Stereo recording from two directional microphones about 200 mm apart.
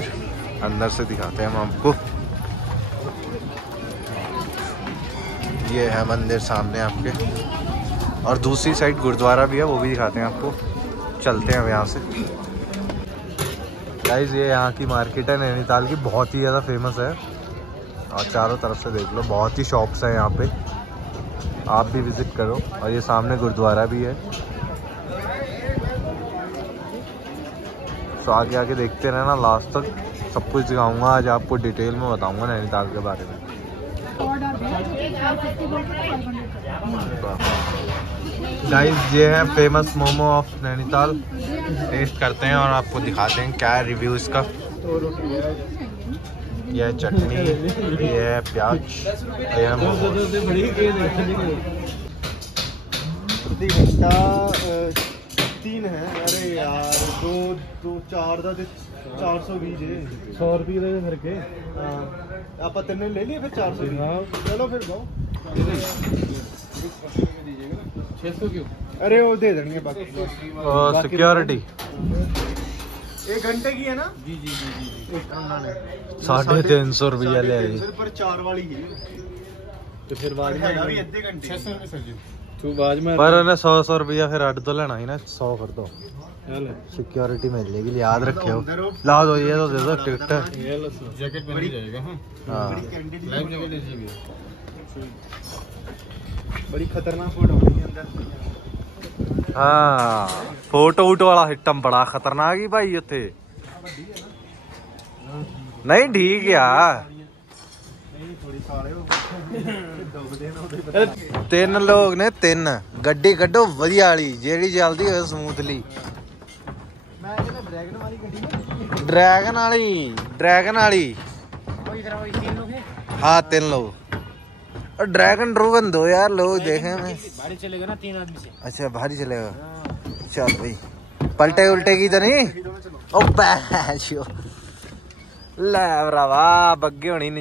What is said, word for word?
अंदर से दिखाते हैं हम आपको। ये है मंदिर सामने आपके, और दूसरी साइड गुरुद्वारा भी है, वो भी दिखाते हैं आपको। चलते हैं यहाँ से। गाइस ये यहाँ की मार्केट है नैनीताल की, बहुत ही ज़्यादा फेमस है और चारों तरफ से देख लो बहुत ही शॉप्स हैं यहाँ पे, आप भी विज़िट करो। और ये सामने गुरुद्वारा भी है, तो आगे आगे देखते रहना लास्ट तक, सब कुछ दिखाऊंगा आज आपको, डिटेल में बताऊंगा नैनीताल के बारे में। गाइस ये है famous momo of Nainital, test करते हैं और आपको दिखाते हैं क्या है रिव्यू इसका। ये है चटनी, ये है प्याज, ये है मोमो। तीन है, अरे यार दो दो चार दा चार सौ बीस है, सौ रुपये दे घर के। हाँ आप तेने ले लिए फिर चार सौ। हाँ चलो फिर दो छः सौ क्यों? अरे वो दे देंगे बाकी। सिक्योरिटी एक घंटे की है ना? जी जी जी जी साढ़े तीन सौ रुपया ले आई पर चार वाली है, तो फिर बाद में आधे घंटे छः सौ रुपये सर पर ना सौ सौ रुपया फिर अड तो लेना ही ना, सौ कर दो सिक्योरिटी मिल जाएगी, याद रखियो। ला दो ये तो दे दो टिकट, जैकेट पहन जाएगा। हाँ लाइफ जैकेट लीजिए, बड़ी खतरनाक फोटो है अंदर। हाँ फोटो वोटो वाला सिस्टम बड़ा खतरनाक ही भाई उत्थे। नहीं ठीक यार, तीन लोग ने, तीन गड्डी कड्डो वधिया वाली जेड़ी चलदी होवे स्मूथली। ड्रैगन वाली, ड्रैगन वाली। हाँ तीन लोग, और ड्रैगन ड्रोगन दो यार लोग देखे में। भारी चलेगा ना तीन आदमी से। अच्छा भारी चलेगा, चल भाई पलटे उल्टे की तो नहीं। ओ ले भरावा बग्गे होनी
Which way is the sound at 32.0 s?
5° left (ahead or behind).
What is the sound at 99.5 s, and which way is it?
Speech, 10° left (ahead or behind).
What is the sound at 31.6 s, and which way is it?
Speech, 15° right (ahead or behind).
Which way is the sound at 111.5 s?
10° left (ahead or behind).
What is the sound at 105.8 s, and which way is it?
Speech, 10° left (ahead or behind).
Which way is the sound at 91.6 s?
5° left (ahead or behind).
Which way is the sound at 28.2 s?
10° left (ahead or behind).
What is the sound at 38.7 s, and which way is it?
Speech, 5° left (ahead or behind).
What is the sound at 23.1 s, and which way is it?
Speech, 10° left (ahead or behind).